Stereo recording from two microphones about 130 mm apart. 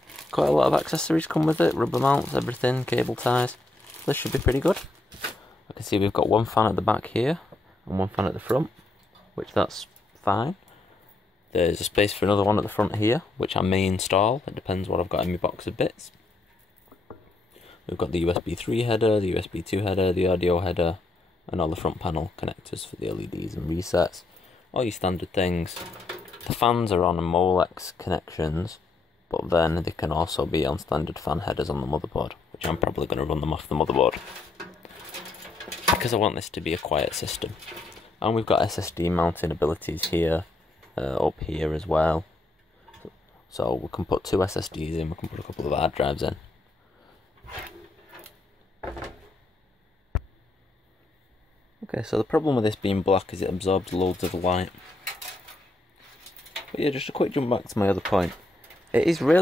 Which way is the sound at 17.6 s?
45° left (ahead or behind).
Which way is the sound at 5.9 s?
40° left (ahead or behind).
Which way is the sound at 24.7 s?
60° left (ahead or behind).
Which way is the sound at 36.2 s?
60° left (ahead or behind).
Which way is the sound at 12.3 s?
25° left (ahead or behind).